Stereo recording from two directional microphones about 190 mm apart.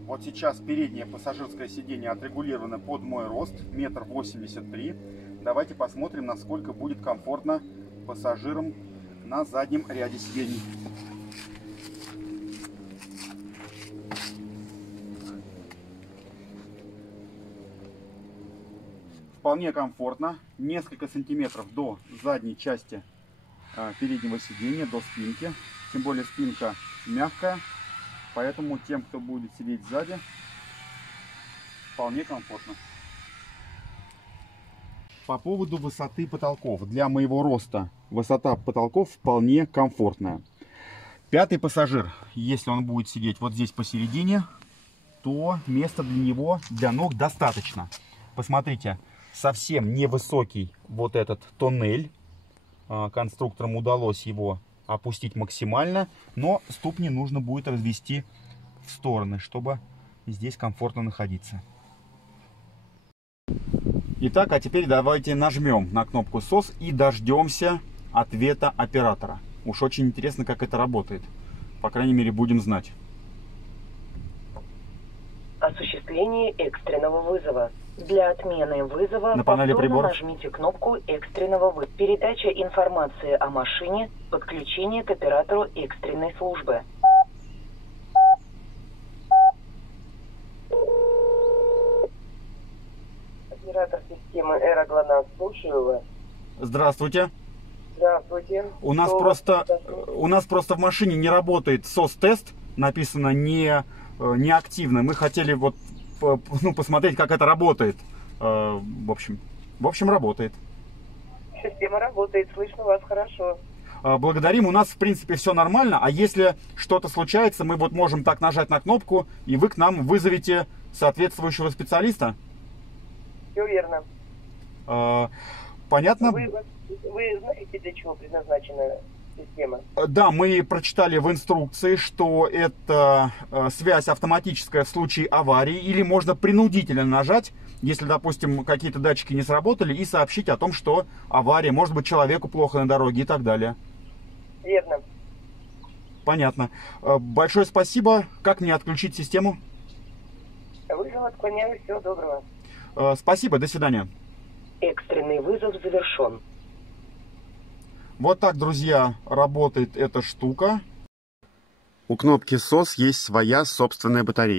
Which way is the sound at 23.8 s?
5° left (ahead or behind).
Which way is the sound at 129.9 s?
35° left (ahead or behind).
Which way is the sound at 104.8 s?
35° left (ahead or behind).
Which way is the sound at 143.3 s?
35° left (ahead or behind).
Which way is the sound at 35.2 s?
10° right (ahead or behind).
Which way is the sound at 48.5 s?
35° right (ahead or behind).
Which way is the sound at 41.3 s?
Centre (ahead or behind).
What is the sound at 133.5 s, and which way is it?
Speech, 20° left (ahead or behind).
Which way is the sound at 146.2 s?
35° left (ahead or behind).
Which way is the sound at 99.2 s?
35° left (ahead or behind).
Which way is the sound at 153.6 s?
35° left (ahead or behind).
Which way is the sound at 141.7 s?
15° left (ahead or behind).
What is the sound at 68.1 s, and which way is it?
Speech, 35° left (ahead or behind).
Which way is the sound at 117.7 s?
35° left (ahead or behind).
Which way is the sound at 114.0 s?
35° left (ahead or behind).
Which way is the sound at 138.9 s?
20° left (ahead or behind).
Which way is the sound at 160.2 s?
20° left (ahead or behind).